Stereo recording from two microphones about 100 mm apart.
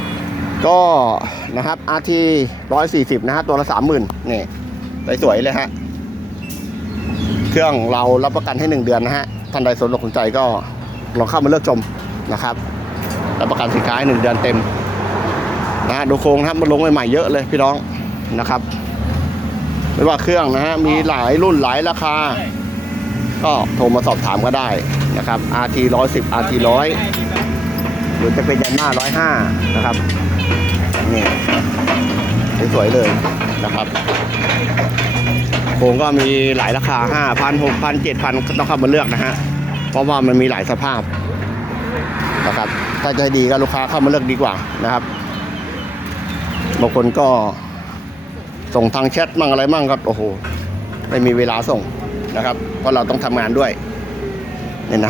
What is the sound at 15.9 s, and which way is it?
Speech, 10° left (ahead or behind).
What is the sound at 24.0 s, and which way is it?
Speech, 25° left (ahead or behind).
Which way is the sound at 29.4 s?
5° left (ahead or behind).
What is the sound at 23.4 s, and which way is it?
Speech, 15° left (ahead or behind).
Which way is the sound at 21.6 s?
20° left (ahead or behind).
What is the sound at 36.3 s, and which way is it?
Speech, 15° left (ahead or behind).